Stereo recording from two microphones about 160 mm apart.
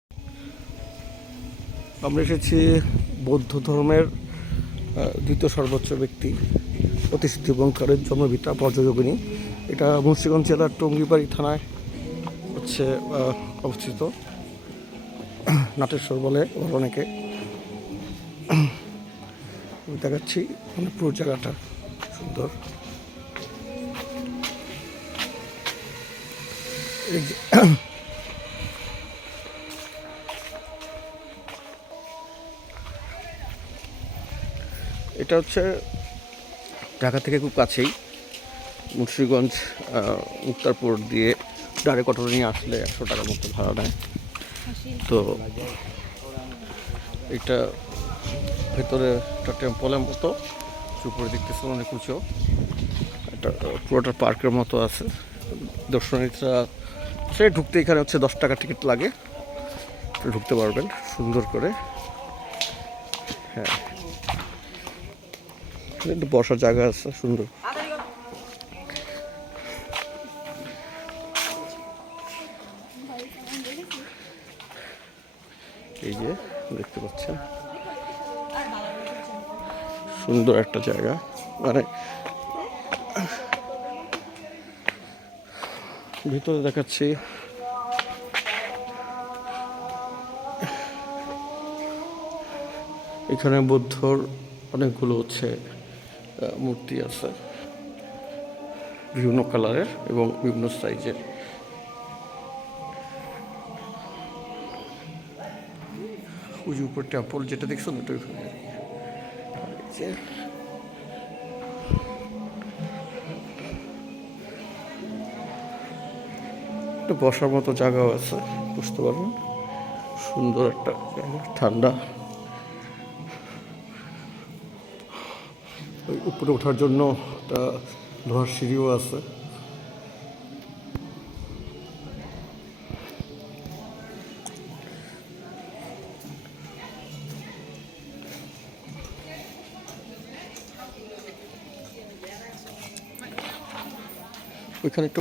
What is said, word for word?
আমরা এসেছি বৌদ্ধ ধর্মের দ্বিতীয় সর্বোচ্চ ব্যক্তি অতিসিদ্ধি শুভঙ্করের জন্মভিটা বজ্রযোগিনী। এটা মুন্সিগঞ্জ জেলার টঙ্গিবাড়ি থানায় হচ্ছে অবস্থিত, নাটেশ্বর বলে অনেকে। আমি দেখাচ্ছি মানে পুরো জায়গাটা সুন্দর। এই যে এটা হচ্ছে ঢাকা থেকে খুব কাছেই, মুন্সিগঞ্জ মুক্তারপুর দিয়ে ডাইরেক্ট অটো নিয়ে আসলে একশো টাকার মতো ভাড়া নেয়। তো এটা ভেতরে একটা টেম্পলের মতো, উপরে দেখতেছে অনেক উঁচু, এটা পুরোটা পার্কের মতো আছে। দর্শনার্থীরা সে ঢুকতে এখানে হচ্ছে দশ টাকা টিকিট লাগে, ঢুকতে পারবেন সুন্দর করে। হ্যাঁ, একটু বসার জায়গা আছে সুন্দর। এই যে দেখতে পাচ্ছেন সুন্দর একটা জায়গা, মানে ভিতরে দেখাচ্ছি। এখানে বৌদ্ধর অনেকগুলো হচ্ছে মূর্তি আছে বিভিন্ন কালারের এবং বিভিন্ন সাইজের। ওই যে উপর টেম্পল যেটা দেখছেন ওটা ওইখানে। বসার মতো জায়গাও আছে, বুঝতে পারবেন সুন্দর একটা ঠান্ডা। ওই উপরে ওঠার জন্য একটা লোহার সিঁড়িও আছে। ওইখানে একটু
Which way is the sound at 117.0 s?
15° left (ahead or behind).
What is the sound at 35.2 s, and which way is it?
Speech, 5° left (ahead or behind).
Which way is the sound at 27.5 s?
25° left (ahead or behind).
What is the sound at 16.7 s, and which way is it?
Speech, 15° left (ahead or behind).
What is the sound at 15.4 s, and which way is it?
Speech, 25° left (ahead or behind).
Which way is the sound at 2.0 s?
5° left (ahead or behind).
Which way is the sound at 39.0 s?
25° left (ahead or behind).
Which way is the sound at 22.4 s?
20° left (ahead or behind).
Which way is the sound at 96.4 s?
Centre (ahead or behind).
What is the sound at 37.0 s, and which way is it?
Speech, 10° left (ahead or behind).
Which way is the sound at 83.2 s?
Centre (ahead or behind).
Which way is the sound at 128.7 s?
15° left (ahead or behind).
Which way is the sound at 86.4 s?
35° left (ahead or behind).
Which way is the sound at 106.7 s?
5° right (ahead or behind).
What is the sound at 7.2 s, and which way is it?
Speech, 20° left (ahead or behind).